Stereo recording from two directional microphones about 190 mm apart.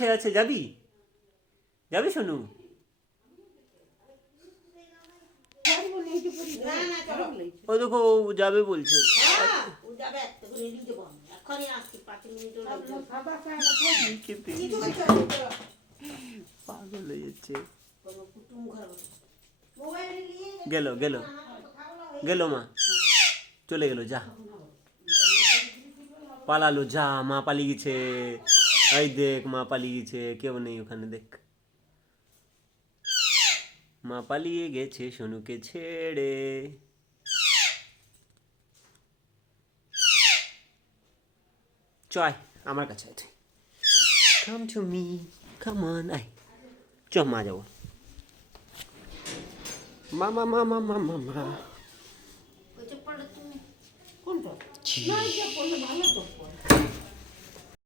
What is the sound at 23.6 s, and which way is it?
Speech, 15° right (ahead or behind).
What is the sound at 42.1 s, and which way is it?
Speech, 10° right (ahead or behind).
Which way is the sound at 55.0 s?
25° right (ahead or behind).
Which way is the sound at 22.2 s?
15° right (ahead or behind).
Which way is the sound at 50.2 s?
15° right (ahead or behind).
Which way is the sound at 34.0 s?
10° right (ahead or behind).